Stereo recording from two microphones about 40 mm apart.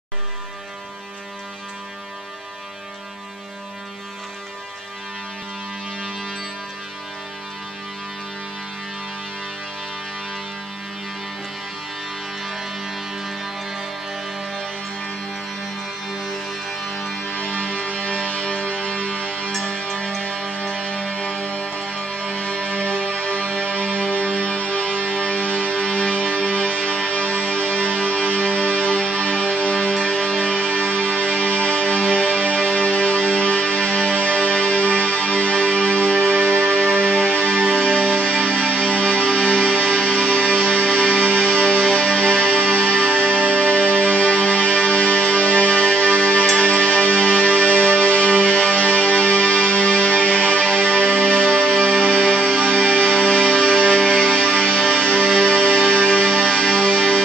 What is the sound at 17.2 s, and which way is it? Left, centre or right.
Music, left.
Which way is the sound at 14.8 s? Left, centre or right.
Left.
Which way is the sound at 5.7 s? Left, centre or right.
Centre.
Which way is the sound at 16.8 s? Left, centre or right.
Centre.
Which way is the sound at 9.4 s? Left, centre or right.
Centre.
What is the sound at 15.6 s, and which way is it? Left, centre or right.
Music, centre.